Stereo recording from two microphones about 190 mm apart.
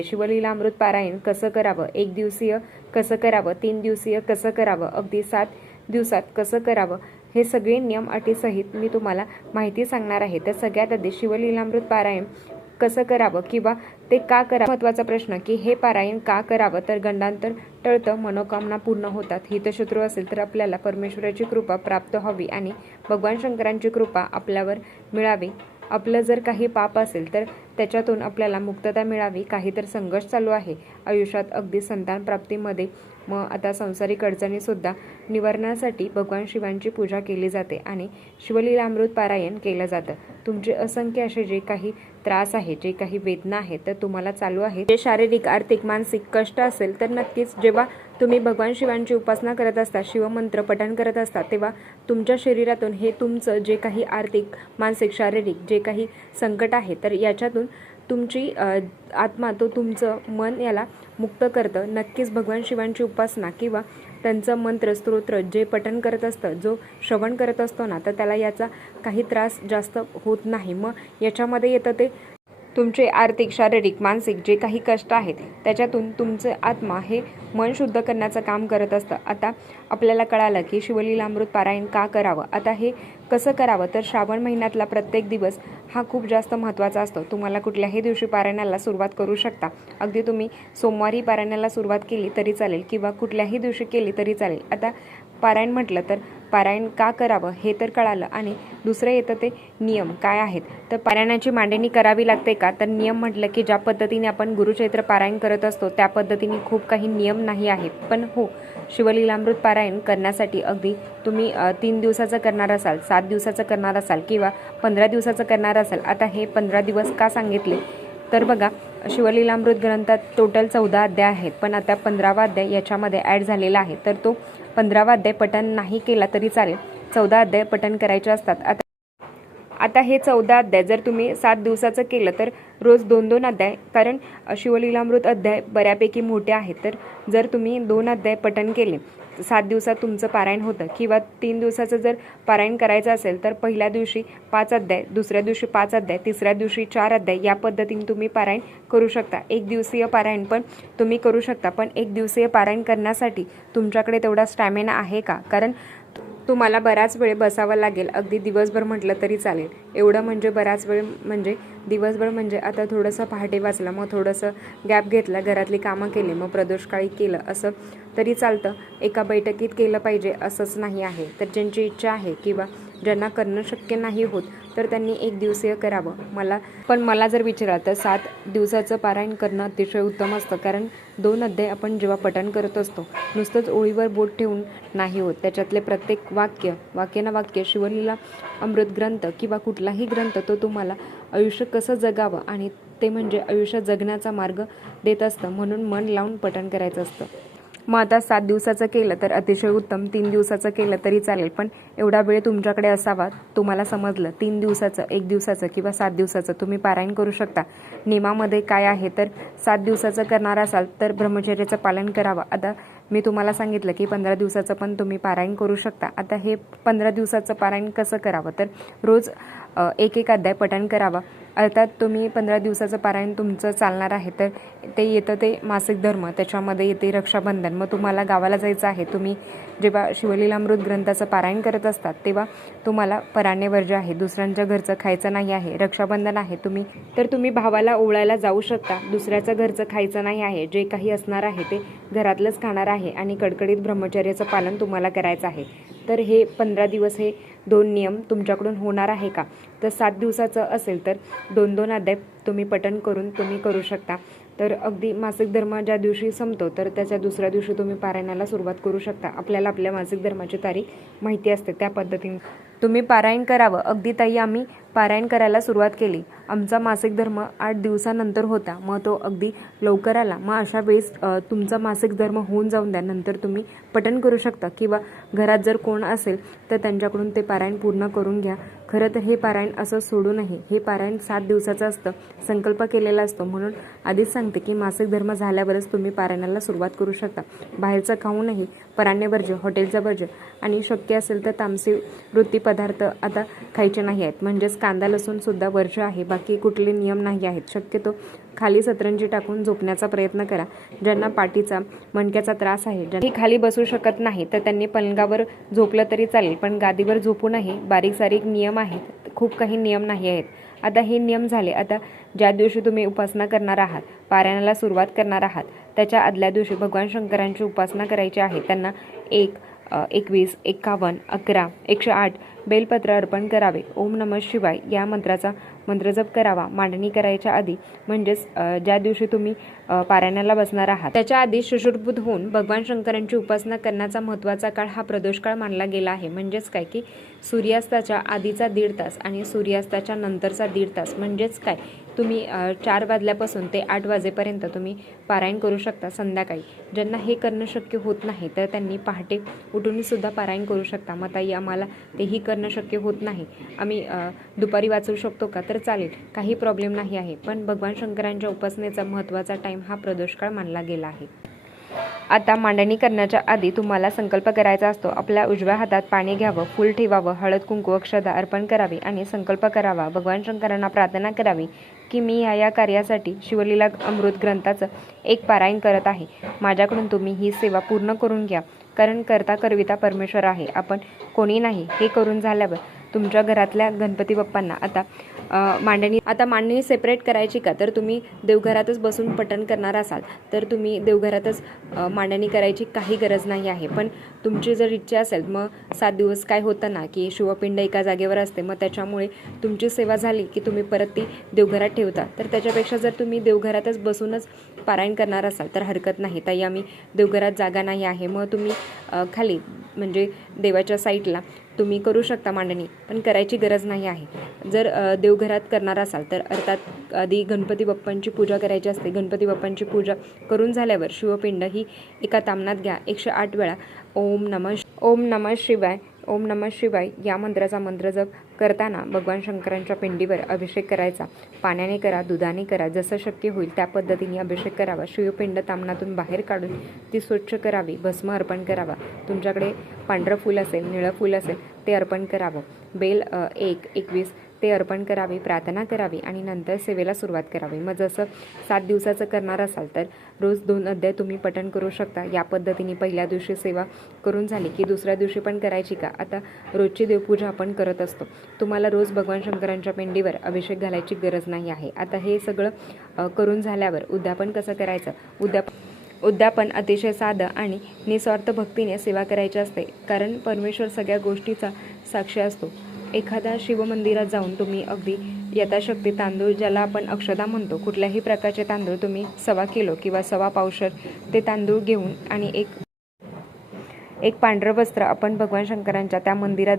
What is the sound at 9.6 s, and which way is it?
A woman's voice, centre (ahead or behind).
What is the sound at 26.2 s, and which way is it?
A woman's voice, 5° left (ahead or behind).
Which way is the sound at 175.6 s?
Centre (ahead or behind).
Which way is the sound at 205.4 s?
10° left (ahead or behind).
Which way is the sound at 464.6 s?
5° left (ahead or behind).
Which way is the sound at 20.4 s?
5° left (ahead or behind).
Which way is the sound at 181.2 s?
15° left (ahead or behind).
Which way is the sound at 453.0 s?
Centre (ahead or behind).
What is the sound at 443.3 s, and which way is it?
A woman's voice, 5° right (ahead or behind).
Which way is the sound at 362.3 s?
Centre (ahead or behind).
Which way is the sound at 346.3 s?
5° left (ahead or behind).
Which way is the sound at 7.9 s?
15° left (ahead or behind).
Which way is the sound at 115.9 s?
10° left (ahead or behind).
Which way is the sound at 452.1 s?
15° left (ahead or behind).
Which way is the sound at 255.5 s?
Centre (ahead or behind).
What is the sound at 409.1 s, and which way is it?
Speech, 20° left (ahead or behind).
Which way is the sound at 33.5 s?
Centre (ahead or behind).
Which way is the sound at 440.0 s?
10° left (ahead or behind).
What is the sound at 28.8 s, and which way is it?
A woman's voice, centre (ahead or behind).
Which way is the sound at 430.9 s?
10° left (ahead or behind).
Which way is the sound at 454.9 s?
Centre (ahead or behind).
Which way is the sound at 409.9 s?
5° right (ahead or behind).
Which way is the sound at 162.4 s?
Centre (ahead or behind).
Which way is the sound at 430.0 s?
5° right (ahead or behind).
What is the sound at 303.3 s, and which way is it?
A woman's voice, 5° left (ahead or behind).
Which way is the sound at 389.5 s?
Centre (ahead or behind).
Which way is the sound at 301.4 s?
20° right (ahead or behind).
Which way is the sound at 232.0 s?
5° left (ahead or behind).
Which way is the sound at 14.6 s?
5° left (ahead or behind).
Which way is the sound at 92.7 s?
Centre (ahead or behind).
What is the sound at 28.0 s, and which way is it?
A woman's voice, 15° left (ahead or behind).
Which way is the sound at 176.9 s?
15° left (ahead or behind).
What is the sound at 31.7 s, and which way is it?
A woman's voice, 5° left (ahead or behind).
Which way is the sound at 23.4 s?
5° left (ahead or behind).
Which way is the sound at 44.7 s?
5° right (ahead or behind).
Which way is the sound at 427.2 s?
10° left (ahead or behind).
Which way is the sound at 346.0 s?
25° left (ahead or behind).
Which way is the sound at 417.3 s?
Centre (ahead or behind).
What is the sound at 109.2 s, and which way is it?
A woman's voice, 5° left (ahead or behind).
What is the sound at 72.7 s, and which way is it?
A woman's voice, 5° right (ahead or behind).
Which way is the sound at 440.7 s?
5° left (ahead or behind).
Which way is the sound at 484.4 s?
10° left (ahead or behind).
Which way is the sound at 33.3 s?
20° left (ahead or behind).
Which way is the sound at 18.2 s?
20° left (ahead or behind).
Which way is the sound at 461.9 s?
20° left (ahead or behind).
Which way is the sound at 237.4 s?
Centre (ahead or behind).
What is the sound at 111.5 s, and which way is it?
A woman's voice, 5° left (ahead or behind).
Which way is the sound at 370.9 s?
5° left (ahead or behind).